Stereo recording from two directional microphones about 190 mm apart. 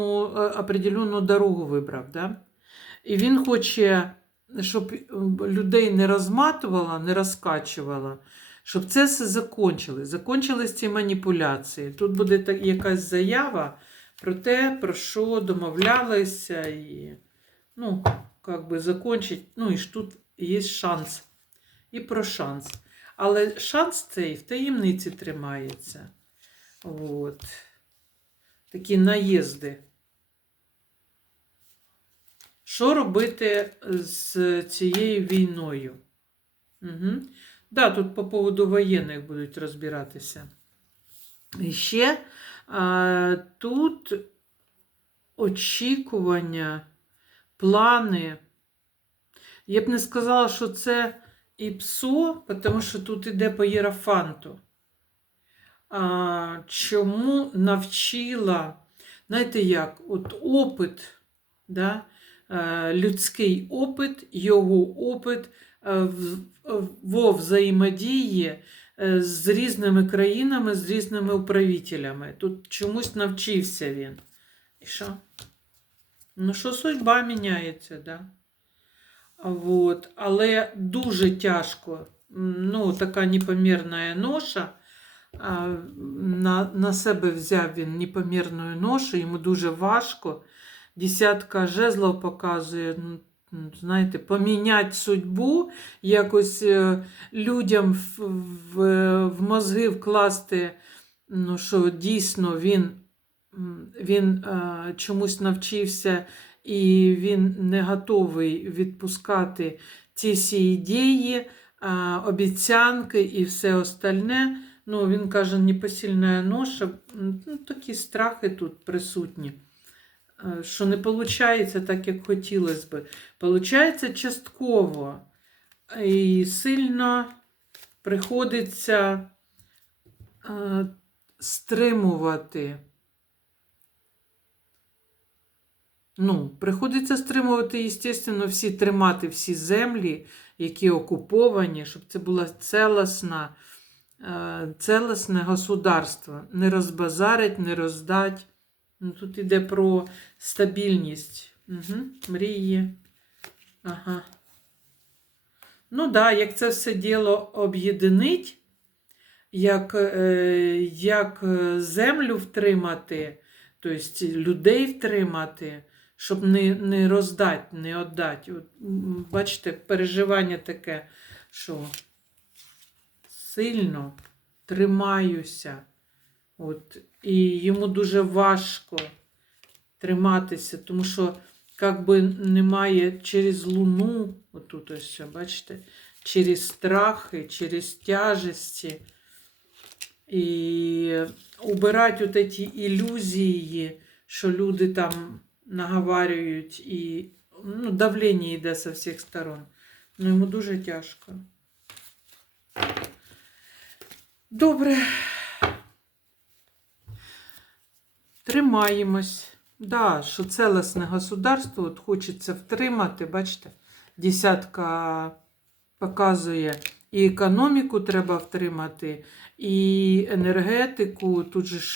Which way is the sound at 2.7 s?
5° left (ahead or behind).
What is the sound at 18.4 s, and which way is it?
Speech, 10° left (ahead or behind).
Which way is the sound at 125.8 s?
10° left (ahead or behind).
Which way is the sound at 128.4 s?
10° left (ahead or behind).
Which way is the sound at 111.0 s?
10° left (ahead or behind).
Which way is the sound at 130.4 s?
10° left (ahead or behind).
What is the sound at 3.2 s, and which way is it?
Speech, 5° left (ahead or behind).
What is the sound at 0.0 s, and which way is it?
Speech, 15° left (ahead or behind).